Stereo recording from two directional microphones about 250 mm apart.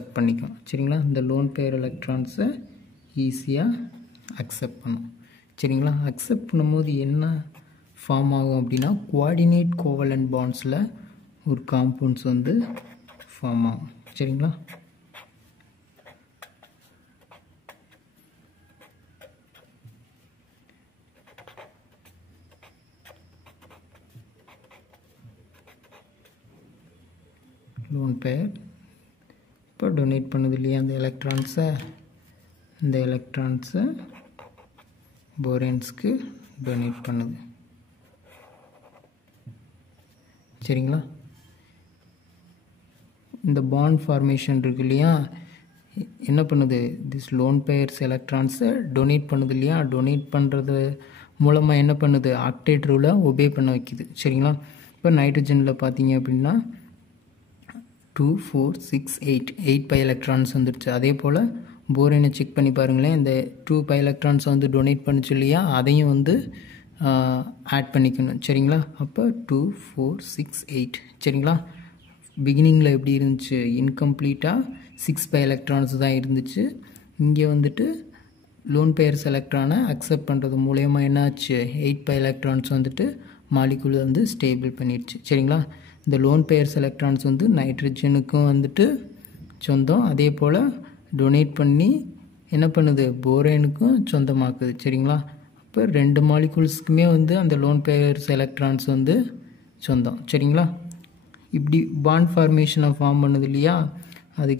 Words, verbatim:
பண்ணிக்கும் சரிங்களா இந்த லோன் பேர் எலக்ட்ரான்ஸை ஈஸியாக அக்செப்ட் பண்ணும் சரிங்களா அக்செப்ட் பண்ணும்போது என்ன ஃபார்ம் ஆகும் அப்படின்னா கோஆர்டினேட் கோவலன்ட் பாண்ட்ஸில் ஒரு காம்பவுண்ட்ஸ் வந்து ஃபார்ம் ஆகும் சரிங்களா லோன் பேர் இப்போ டொனேட் பண்ணுது இல்லையா அந்த எலக்ட்ரான்ஸை இந்த எலக்ட்ரான்ஸை போரேன்ஸ்க்கு டொனேட் பண்ணுது சரிங்களா இந்த பாண்ட் ஃபார்மேஷன் இருக்கு இல்லையா என்ன பண்ணுது திஸ் லோன் பேர்ஸ் எலக்ட்ரான்ஸை டொனேட் பண்ணுது இல்லையா டொனேட் பண்ணுறது மூலமாக என்ன பண்ணுது ஆக்டேட் ரூலை ஒபே பண்ண வைக்குது சரிங்களா இப்போ நைட்ரஜனில் பார்த்தீங்க அப்படின்னா two four six eight eight by electrons வந்துடுச்சு அதே போல் போரேனை செக் பண்ணி பாருங்களேன் இந்த டூ பை எலக்ட்ரான்ஸை வந்து டொனேட் பண்ணிச்சு இல்லையா அதையும் வந்து ஆட் பண்ணிக்கணும் சரிங்களா அப்போ டூ ஃபோர் சிக்ஸ் எயிட் சரிங்களா பிகினிங்கில் எப்படி இருந்துச்சு இன்கம்ப்ளீட்டாக சிக்ஸ் பை எலக்ட்ரான்ஸ் தான் இருந்துச்சு இங்கே வந்துட்டு லோன் பேர்ஸ் எலக்ட்ரானை அக்செப்ட் பண்ணுறது மூலயமா என்னாச்சு எயிட் பை எலக்ட்ரான்ஸ் வந்துட்டு மாலிகுலை வந்து ஸ்டேபிள் பண்ணிடுச்சு சரிங்களா இந்த லோன் பேர்ஸ் எலக்ட்ரான்ஸ் வந்து நைட்ரஜனுக்கும் வந்துட்டு சொந்தம் அதே போல் டொனேட் பண்ணி என்ன பண்ணுது போரேனுக்கும் சொந்தமாக்குது சரிங்களா இப்போ ரெண்டு மாலிகுல்ஸ்க்குமே வந்து அந்த லோன் பேர்ஸ் எலக்ட்ரான்ஸ் வந்து சொந்தம் சரிங்களா இப்படி பாண்ட் ஃபார்மேஷனை ஃபார்ம் பண்ணுது இல்லையா அதுக்கு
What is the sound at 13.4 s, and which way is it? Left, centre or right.
Speech, left.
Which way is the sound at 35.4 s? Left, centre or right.
Left.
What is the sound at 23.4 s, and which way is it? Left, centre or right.
Printer, centre.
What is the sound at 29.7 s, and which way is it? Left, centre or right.
Speech, left.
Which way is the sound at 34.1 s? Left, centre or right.
Centre.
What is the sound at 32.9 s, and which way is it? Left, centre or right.
Speech, left.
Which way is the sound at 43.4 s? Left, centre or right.
Left.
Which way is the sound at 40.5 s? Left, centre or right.
Left.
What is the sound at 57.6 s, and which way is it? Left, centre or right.
Speech, left.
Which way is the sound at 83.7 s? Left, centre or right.
Left.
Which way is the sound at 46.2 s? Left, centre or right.
Left.